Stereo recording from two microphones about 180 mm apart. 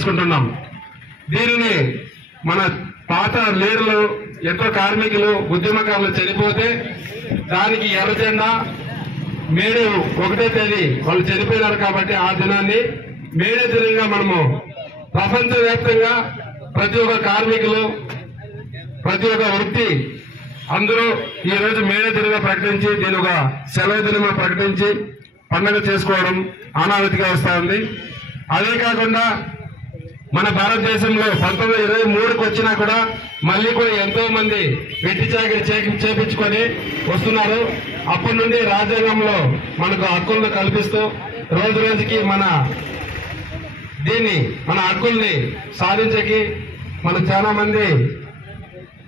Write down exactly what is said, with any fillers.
దీనిని మన పాత లీడర్లు ఎంతో కార్మికులు ఉద్యమకారులు చనిపోతే దానికి ఎర్ర జెండా మేడే ఒకటో తేదీ వాళ్ళు చనిపోయినారు కాబట్టి ఆ దినాన్ని మేడే దినంగా మనము ప్రపంచవ్యాప్తంగా ప్రతి ఒక్క కార్మికులు ప్రతి ఒక్క వృత్తి అందరూ ఈ రోజు మేడే దినంగా ప్రకటించి దీని ఒక సెలవు దినంగా ప్రకటించి పండుగ చేసుకోవడం ఆనవాయితీగా వస్తా ఉంది. అదే కాకుండా మన భారతదేశంలో పంతొమ్మిది ఇరవై మూడుకి వచ్చినా కూడా మళ్ళీ కూడా ఎంతో మంది వెట్టి చాకరీ చేపించుకొని వస్తున్నారు. అప్పటి నుండి రాజ్యాంగంలో మనకు హక్కులను కల్పిస్తూ రోజు రోజుకి మన దీన్ని మన హక్కుల్ని సాధించకి మన చాలా మంది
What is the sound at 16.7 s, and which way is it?
A man's voice, 30° left (ahead or behind).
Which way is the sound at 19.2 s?
Centre (ahead or behind).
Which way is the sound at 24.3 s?
15° left (ahead or behind).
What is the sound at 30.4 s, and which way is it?
A man's voice, 10° left (ahead or behind).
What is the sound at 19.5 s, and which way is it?
A man's voice, 15° left (ahead or behind).